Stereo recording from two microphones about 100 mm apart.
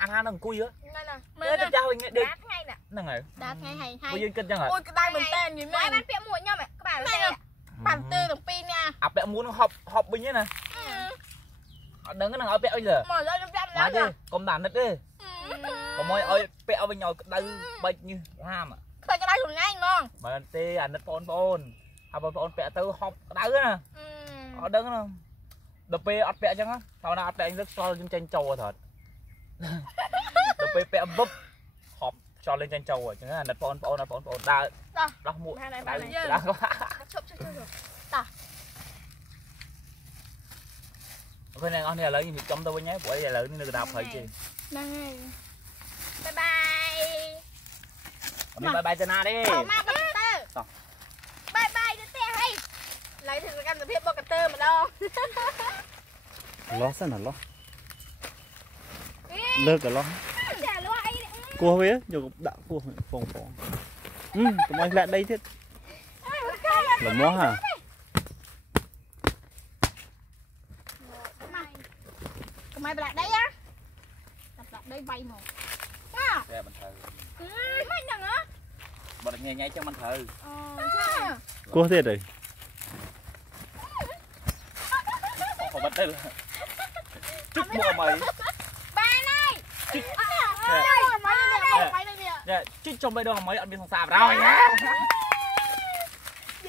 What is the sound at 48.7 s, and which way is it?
Speech, 20° right (ahead or behind).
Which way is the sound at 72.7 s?
10° left (ahead or behind).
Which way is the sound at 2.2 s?
15° left (ahead or behind).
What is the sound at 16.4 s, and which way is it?
Speech, 30° right (ahead or behind).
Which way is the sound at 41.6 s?
40° right (ahead or behind).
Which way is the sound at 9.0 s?
35° right (ahead or behind).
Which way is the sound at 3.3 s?
5° right (ahead or behind).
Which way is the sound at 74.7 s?
20° left (ahead or behind).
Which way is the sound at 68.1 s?
25° right (ahead or behind).